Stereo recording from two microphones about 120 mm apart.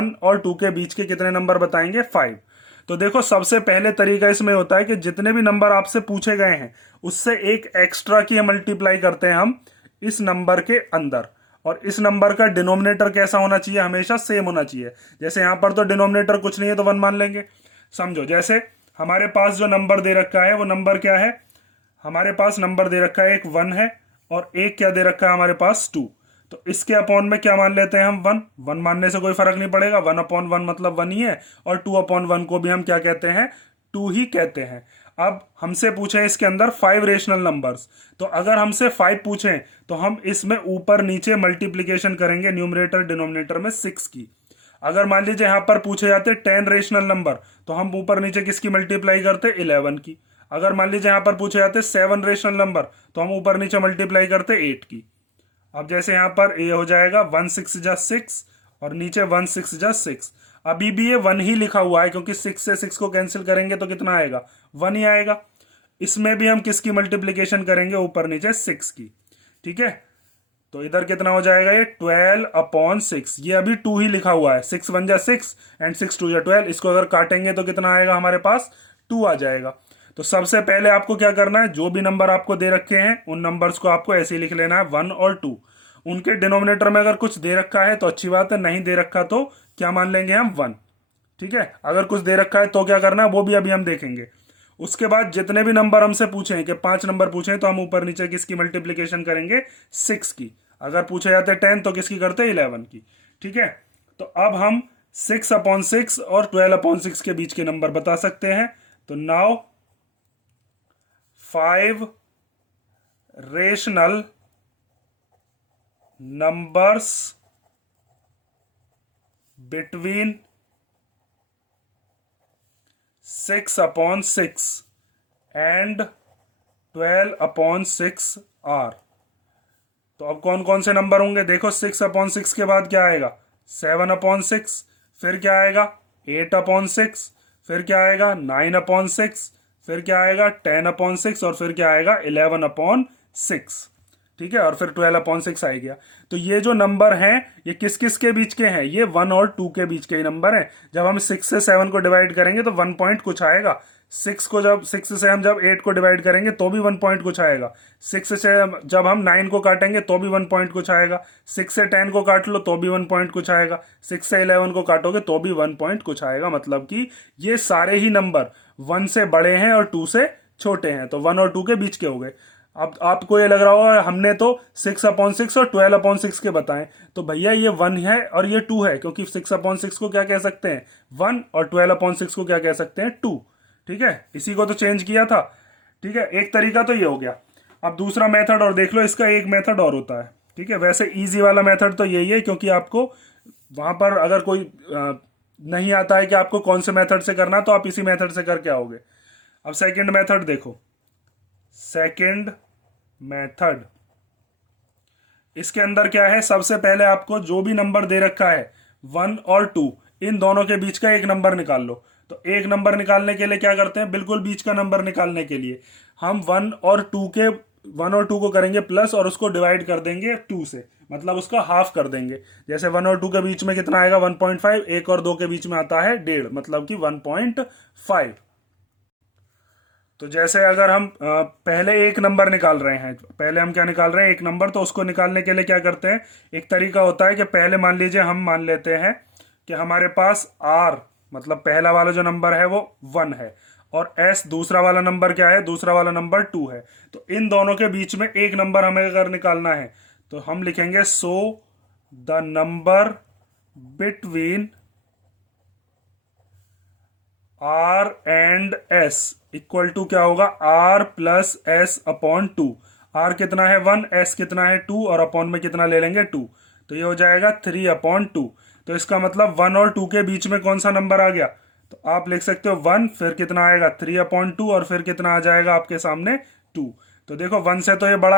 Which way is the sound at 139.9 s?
50° left (ahead or behind).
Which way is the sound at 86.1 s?
50° left (ahead or behind).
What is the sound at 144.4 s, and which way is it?
Speech, 40° left (ahead or behind).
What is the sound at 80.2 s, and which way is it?
Speech, 50° left (ahead or behind).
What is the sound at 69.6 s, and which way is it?
Speech, 50° left (ahead or behind).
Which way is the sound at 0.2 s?
40° left (ahead or behind).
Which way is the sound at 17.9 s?
60° left (ahead or behind).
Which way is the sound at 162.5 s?
40° left (ahead or behind).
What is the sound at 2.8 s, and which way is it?
Speech, 55° left (ahead or behind).